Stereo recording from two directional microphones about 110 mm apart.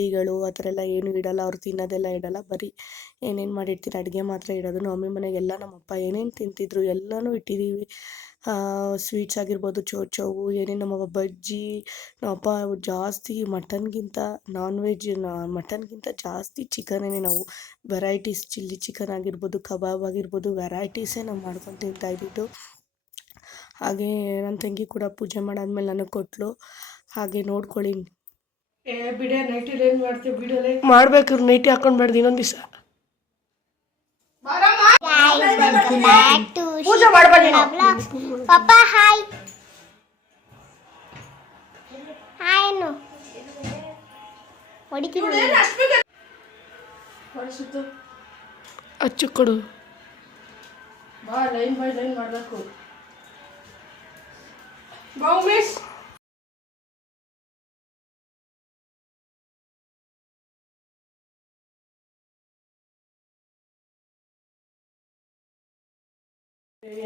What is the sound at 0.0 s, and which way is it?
Speech, 30° left (ahead or behind).